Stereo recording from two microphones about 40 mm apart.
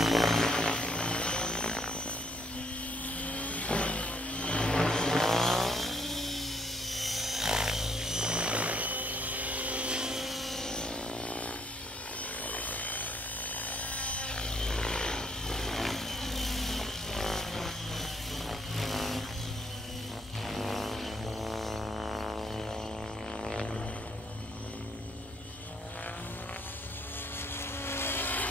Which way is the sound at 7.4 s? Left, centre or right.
Centre.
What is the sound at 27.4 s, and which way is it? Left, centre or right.
Vehicle, left.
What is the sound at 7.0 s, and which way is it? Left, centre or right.
Helicopter, centre.